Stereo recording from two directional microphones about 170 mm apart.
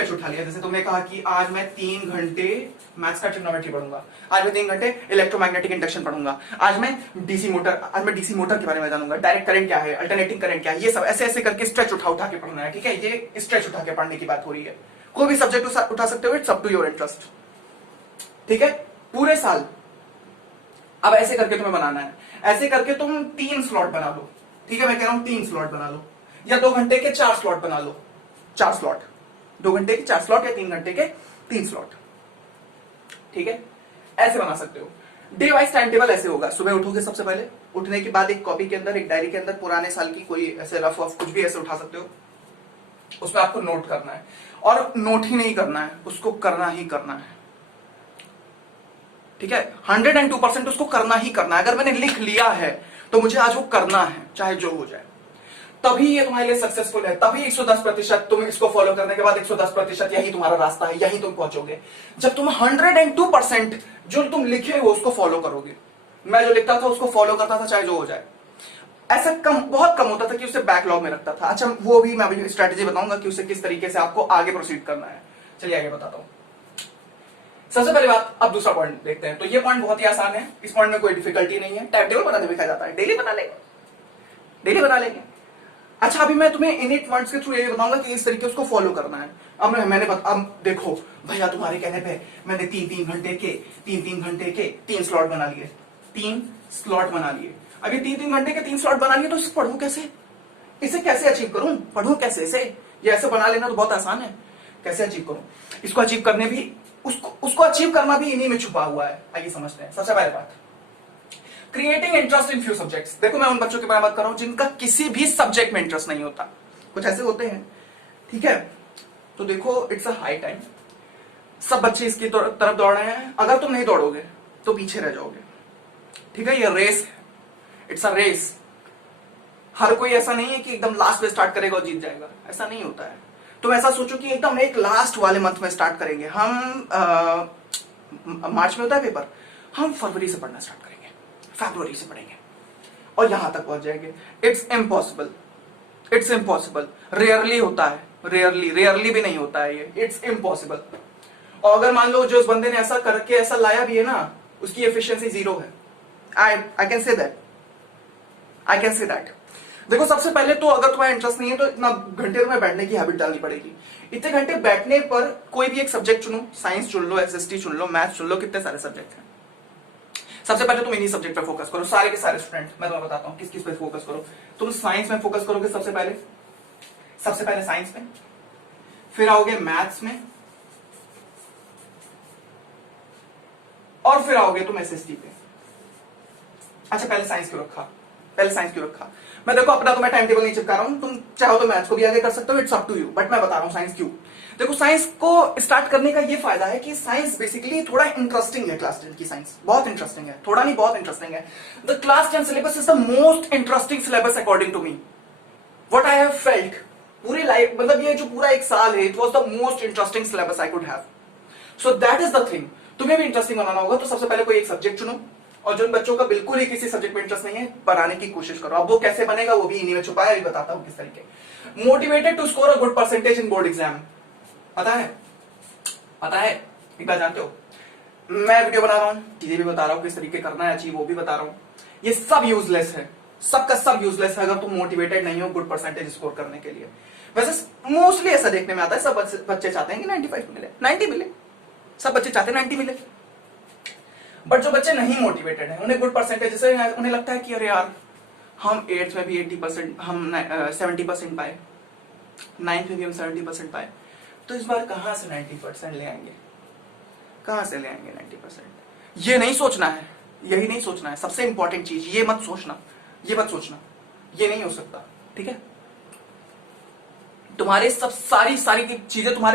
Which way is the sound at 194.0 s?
15° right (ahead or behind).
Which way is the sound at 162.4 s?
15° right (ahead or behind).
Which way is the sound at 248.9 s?
5° right (ahead or behind).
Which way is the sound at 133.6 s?
10° left (ahead or behind).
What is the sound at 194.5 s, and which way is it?
A woman's voice, centre (ahead or behind).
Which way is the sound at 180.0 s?
5° left (ahead or behind).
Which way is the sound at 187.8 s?
20° left (ahead or behind).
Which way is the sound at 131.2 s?
5° right (ahead or behind).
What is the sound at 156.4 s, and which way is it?
A man's voice, 5° right (ahead or behind).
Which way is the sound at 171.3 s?
15° left (ahead or behind).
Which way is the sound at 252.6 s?
Centre (ahead or behind).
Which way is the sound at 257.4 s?
20° left (ahead or behind).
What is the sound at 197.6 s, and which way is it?
Speech, 20° left (ahead or behind).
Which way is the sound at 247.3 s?
10° left (ahead or behind).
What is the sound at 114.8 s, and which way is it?
Speech, centre (ahead or behind).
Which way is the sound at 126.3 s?
5° right (ahead or behind).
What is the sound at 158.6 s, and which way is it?
A woman's voice, 10° left (ahead or behind).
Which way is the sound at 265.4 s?
10° left (ahead or behind).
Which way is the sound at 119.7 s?
25° right (ahead or behind).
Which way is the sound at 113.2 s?
20° left (ahead or behind).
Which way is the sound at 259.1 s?
Centre (ahead or behind).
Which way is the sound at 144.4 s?
5° right (ahead or behind).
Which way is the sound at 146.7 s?
5° right (ahead or behind).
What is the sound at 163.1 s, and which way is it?
A man's voice, 25° right (ahead or behind).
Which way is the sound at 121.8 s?
10° right (ahead or behind).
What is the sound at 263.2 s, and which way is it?
A man's voice, 20° left (ahead or behind).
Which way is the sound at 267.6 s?
Centre (ahead or behind).